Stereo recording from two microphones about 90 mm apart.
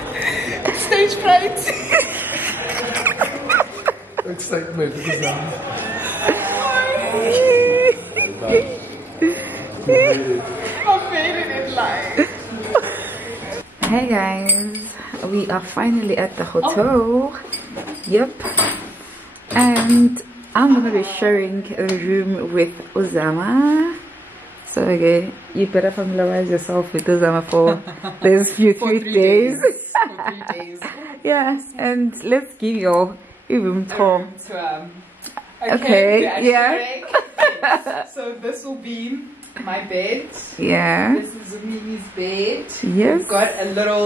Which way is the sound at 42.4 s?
20° right (ahead or behind).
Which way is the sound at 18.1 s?
20° right (ahead or behind).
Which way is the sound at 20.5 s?
20° right (ahead or behind).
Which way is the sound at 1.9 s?
20° right (ahead or behind).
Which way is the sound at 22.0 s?
20° right (ahead or behind).